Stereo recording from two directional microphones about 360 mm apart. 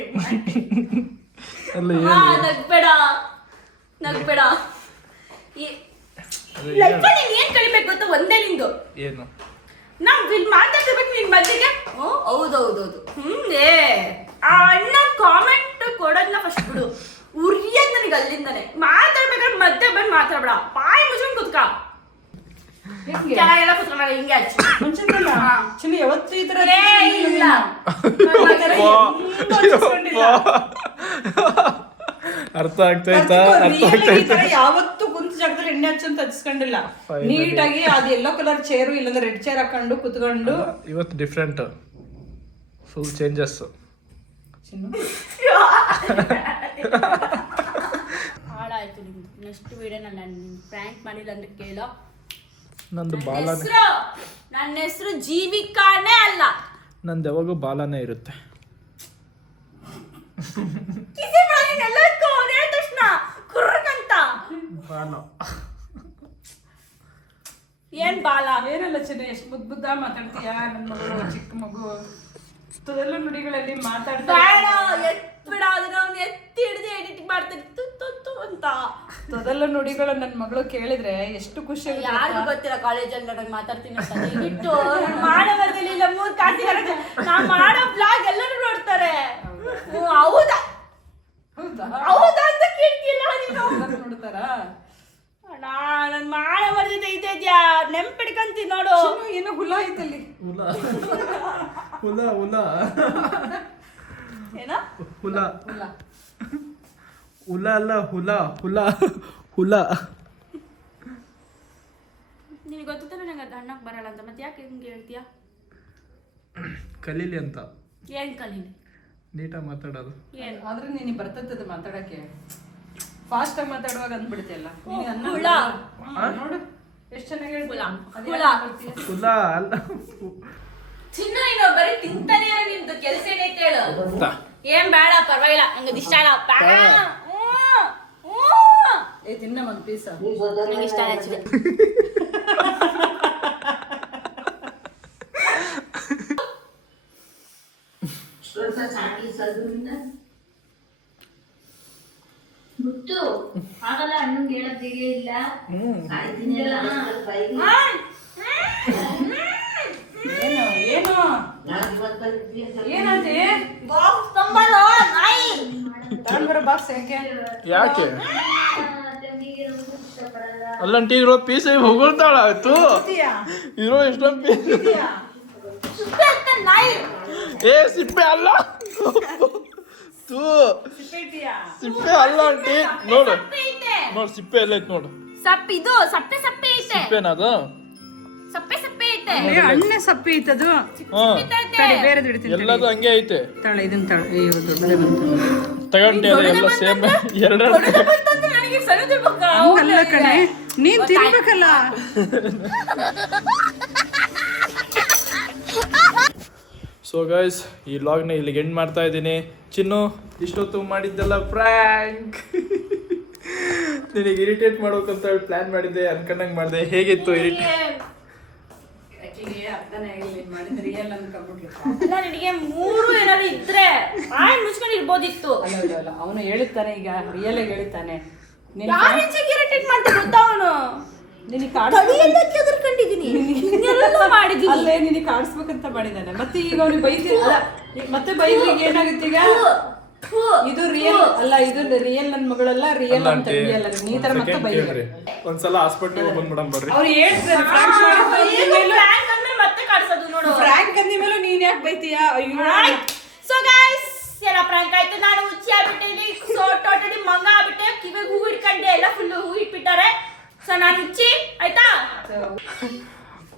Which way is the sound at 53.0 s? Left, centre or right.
Centre.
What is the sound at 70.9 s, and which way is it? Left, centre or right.
Speech, centre.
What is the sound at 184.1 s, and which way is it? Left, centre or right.
A woman's voice, centre.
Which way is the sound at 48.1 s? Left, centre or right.
Centre.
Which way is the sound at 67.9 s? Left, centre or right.
Centre.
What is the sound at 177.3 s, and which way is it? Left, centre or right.
Speech, centre.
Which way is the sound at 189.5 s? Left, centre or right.
Left.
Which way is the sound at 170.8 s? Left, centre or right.
Centre.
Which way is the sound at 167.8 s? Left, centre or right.
Centre.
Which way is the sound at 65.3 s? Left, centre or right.
Centre.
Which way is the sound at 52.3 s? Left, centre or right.
Centre.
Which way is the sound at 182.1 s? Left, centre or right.
Centre.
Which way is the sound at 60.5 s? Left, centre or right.
Centre.